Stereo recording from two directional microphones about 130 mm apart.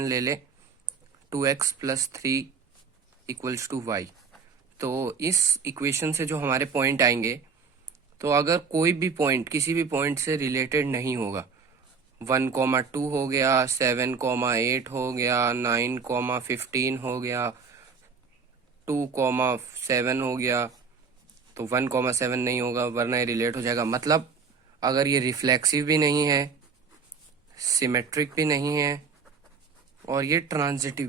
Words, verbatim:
ले ले to x plus three equals to Y. तो इस इक्वेशन से जो हमारे पॉइंट आएंगे, तो अगर कोई भी पॉइंट किसी भी पॉइंट से रिलेटेड नहीं होगा, वन कॉमा टू हो गया, सेवन कॉमा एट हो गया, नाइन कॉमा फिफ्टीन हो गया, टू कॉमा सेवन हो गया, तो वन कॉमा सेवन नहीं होगा वरना ये रिलेट हो जाएगा। मतलब अगर ये रिफ्लेक्सिव भी नहीं है, सिमेट्रिक भी नहीं है और ये ट्रांजिटिव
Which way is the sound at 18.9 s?
20° right (ahead or behind).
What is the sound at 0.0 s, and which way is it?
Speech, 25° right (ahead or behind).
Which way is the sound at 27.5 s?
25° right (ahead or behind).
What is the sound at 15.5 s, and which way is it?
Speech, 20° right (ahead or behind).